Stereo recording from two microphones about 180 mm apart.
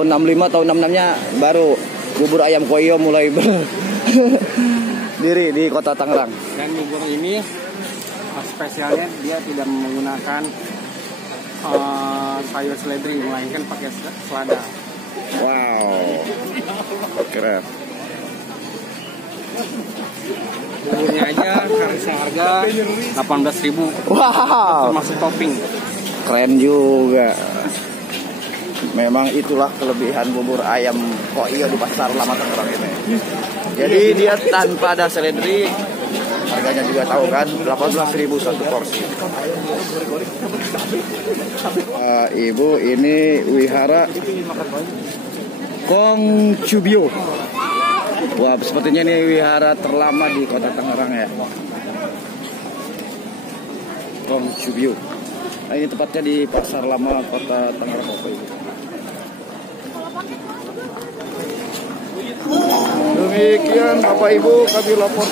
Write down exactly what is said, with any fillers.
enam puluh lima tahun enam puluh enam-nya baru bubur ayam koyo mulai berdiri di kota Tangerang. Dan bubur ini spesialnya dia tidak menggunakan uh, sayur seledri, melainkan pakai selada. Wow, keren. Buburnya aja seharga delapan belas ribu. Wow, termasuk topping. Keren juga. Memang itulah kelebihan bubur ayam koyo di Pasar Lama Tangerang ini. Jadi dia tanpa ada seledri, harganya juga tahu kan, delapan belas ribu satu porsi. Uh, Ibu ini wihara Kongcubyo. Wah, sepertinya ini wihara terlama di kota Tangerang ya. Kongcubyo. Nah, ini tepatnya di Pasar Lama kota Tangerang. Demikian Bapak Ibu kami lapor.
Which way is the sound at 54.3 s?
60° left (ahead or behind).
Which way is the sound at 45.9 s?
65° left (ahead or behind).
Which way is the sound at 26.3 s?
40° right (ahead or behind).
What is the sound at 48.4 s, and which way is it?
Speech, 65° left (ahead or behind).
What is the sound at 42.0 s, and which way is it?
Speech, 55° left (ahead or behind).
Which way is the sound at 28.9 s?
35° right (ahead or behind).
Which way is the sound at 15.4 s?
60° right (ahead or behind).